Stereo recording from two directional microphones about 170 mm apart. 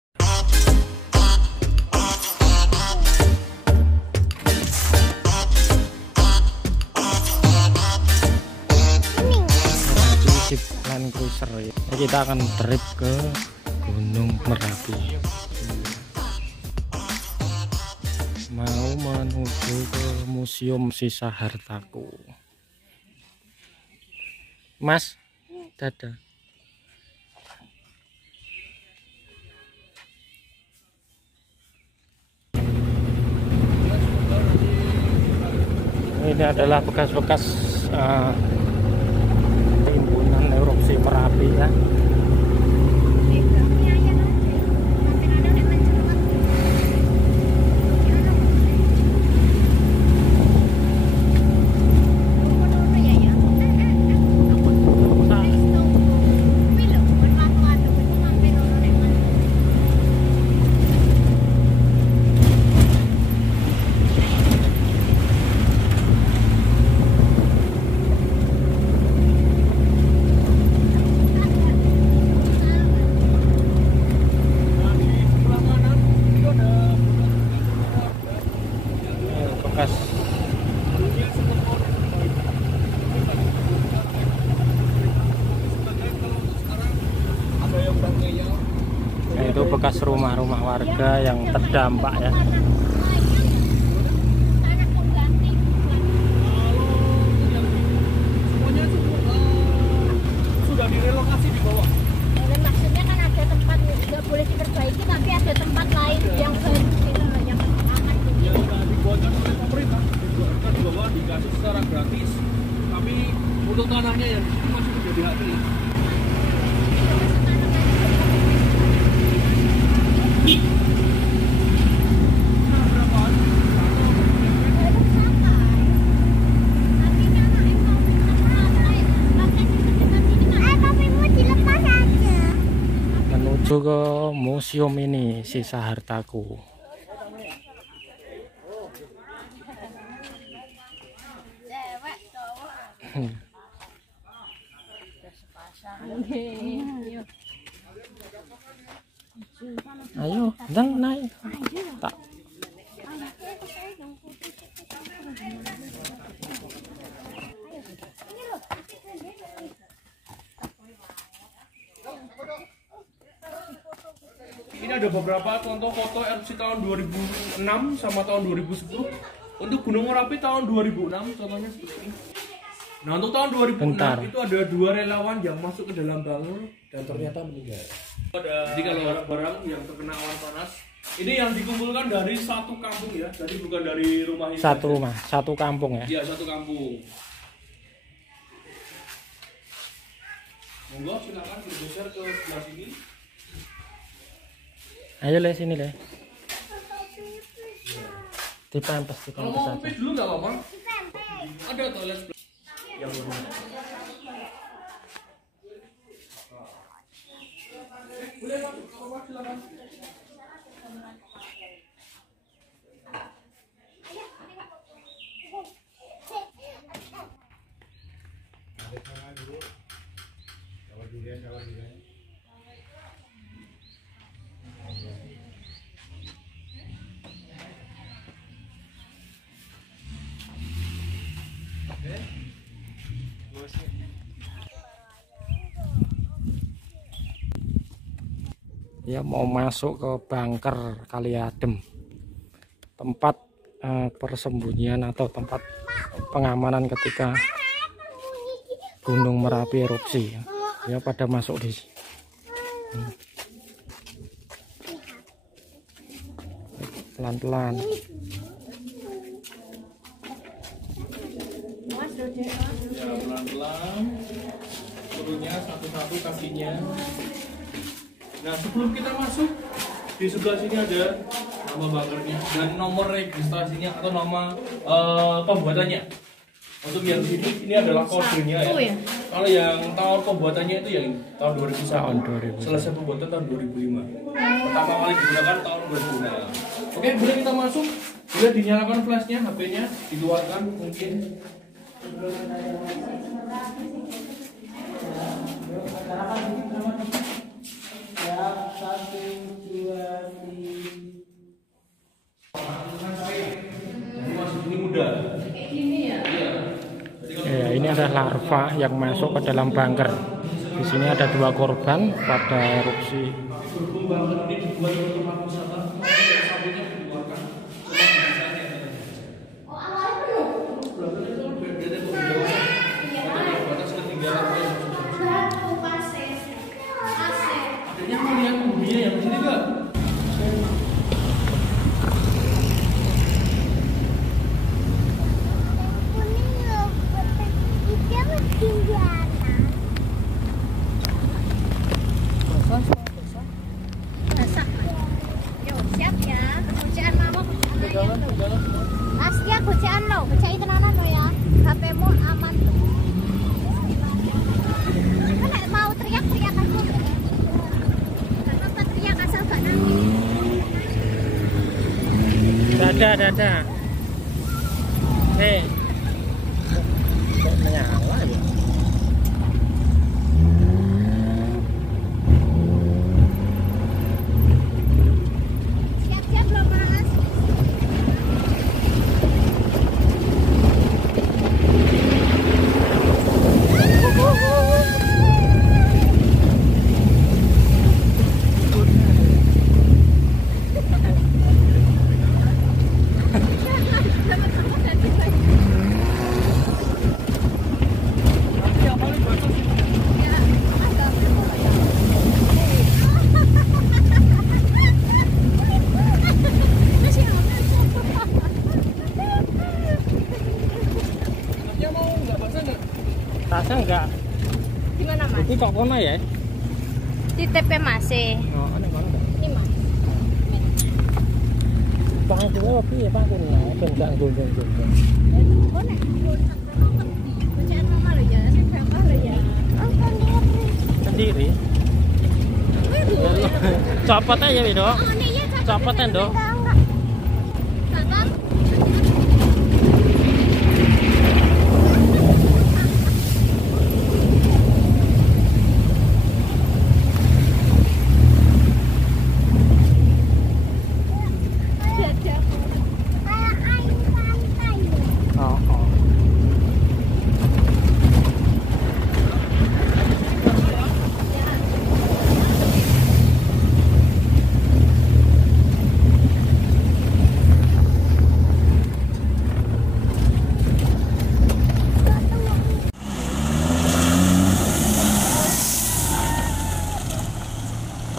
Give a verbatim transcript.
Land Cruiser ya. Kita akan trip ke Gunung Merapi, mau menuju ke Museum Sisa Hartaku. Mas, dadah. Ini adalah bekas-bekas uh, timbunan erupsi Merapi ya. Itu bekas rumah-rumah warga yang terdampak ya. Sudah direlokasi di bawah. Dan maksudnya kan ada tempat nggak boleh diperbaiki, tapi ada tempat lain yang baru yang akan ya sudah dibuatkan oleh pemerintah, dibuatkan di bawah, dikasih secara gratis, tapi untuk tanahnya yang masih menjadi hak milik. Menuju ke museum ini Sisa Hartaku. Hmm. Ayo, dang naik. Tak. Ini ada beberapa contoh foto erupsi tahun dua ribu enam sama tahun dua ribu sepuluh. Untuk Gunung Merapi tahun dua ribu enam contohnya seperti ini. Nah, untuk tahun dua ribu enam Bentar. itu ada dua relawan yang masuk ke dalam bangun dan ternyata meninggal. Ada, jadi kalau barang-barang yang terkena awan panas, ini yang dikumpulkan dari satu kampung ya, jadi bukan dari rumah ini. Satu rumah, satu kampung ya? Iya, satu kampung. Monggo silakan bergeser ke sebelah sini. Ayo le sini le. Dipempes, dipempes. Kalau mau pipis dulu nggak apa-apa. Ada toilet yang benar. Boleh masuk, apa silakan. Ya mau masuk ke bunker Kali Adem, tempat eh, persembunyian atau tempat pengamanan ketika Gunung Merapi erupsi. Ya pada masuk di sini. Hmm. Pelan-pelan. Ya, pelan-pelan. Turunnya satu-satu kakinya. Nah, sebelum kita masuk, di sebelah sini ada nama bunkernya dan nomor registrasinya atau nama uh, pembuatannya. Untuk yang di sini, ini adalah kodenya ya. ya. Kalau yang tahun pembuatannya itu yang tahun dua ribu satu. Selesai pembuatan tahun dua ribu lima. Pertama kali digunakan tahun dua ribu enam. Oke, boleh kita masuk. Boleh dinyalakan flashnya, H P-nya dikeluarkan mungkin. Ya, ini adalah larva yang masuk ke dalam bunker. Di sini ada dua korban pada erupsi. Aslia gocaan lo, gocai tenanan lo ya. H P-mu aman tuh. Nek mau teriak-teriak aku. Karena tak teriak asal gak nangis. Dada, dada. Hei. Kok menyala ya? Rasa enggak? Gimana Mas? Itu kok kono ya? Di T P masih. Oh, ini mana? Ini Mas. Pangkule opo ya pangkule? Ben gak gonjong-gonjong. Oh nek bocah mama lho ya, sing gampang lho ya. Oh, sendiri. Copot aja ya, Dok. Copot ya, Dok.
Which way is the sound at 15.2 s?
Centre (ahead or behind).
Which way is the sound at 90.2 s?
10° right (ahead or behind).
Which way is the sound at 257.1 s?
15° left (ahead or behind).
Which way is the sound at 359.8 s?
30° right (ahead or behind).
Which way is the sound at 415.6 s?
35° left (ahead or behind).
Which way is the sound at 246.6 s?
Centre (ahead or behind).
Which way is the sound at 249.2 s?
10° left (ahead or behind).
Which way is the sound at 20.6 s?
15° right (ahead or behind).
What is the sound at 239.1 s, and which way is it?
Speech, 5° right (ahead or behind).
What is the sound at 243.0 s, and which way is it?
Speech, 5° left (ahead or behind).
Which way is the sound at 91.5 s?
5° right (ahead or behind).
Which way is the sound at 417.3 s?
5° right (ahead or behind).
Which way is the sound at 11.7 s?
Centre (ahead or behind).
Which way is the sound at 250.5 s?
10° left (ahead or behind).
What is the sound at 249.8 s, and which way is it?
Speech, 10° right (ahead or behind).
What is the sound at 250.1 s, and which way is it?
Speech, centre (ahead or behind).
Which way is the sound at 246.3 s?
10° left (ahead or behind).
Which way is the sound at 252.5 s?
30° left (ahead or behind).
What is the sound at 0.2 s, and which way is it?
Music, centre (ahead or behind).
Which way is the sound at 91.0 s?
5° left (ahead or behind).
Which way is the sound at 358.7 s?
55° right (ahead or behind).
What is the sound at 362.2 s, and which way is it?
Vehicle, 55° right (ahead or behind).